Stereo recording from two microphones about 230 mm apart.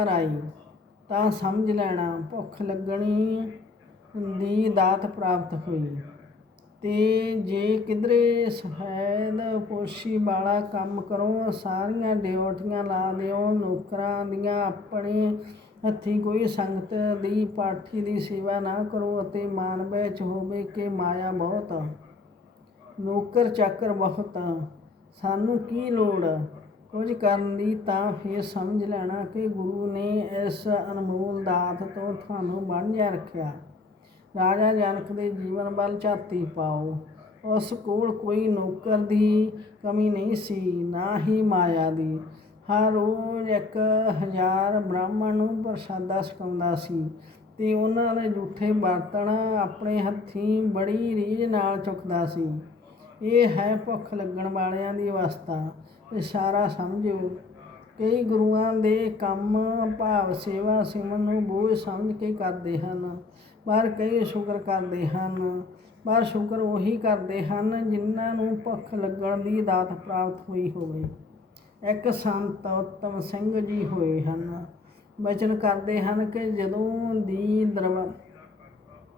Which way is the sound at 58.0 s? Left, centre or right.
Right.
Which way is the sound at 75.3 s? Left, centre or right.
Right.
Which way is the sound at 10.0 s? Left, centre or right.
Right.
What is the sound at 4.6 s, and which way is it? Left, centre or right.
Speech, right.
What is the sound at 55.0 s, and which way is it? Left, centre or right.
Speech, right.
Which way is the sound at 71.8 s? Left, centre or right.
Right.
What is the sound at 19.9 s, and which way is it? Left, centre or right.
Speech, right.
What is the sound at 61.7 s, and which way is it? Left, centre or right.
Speech, right.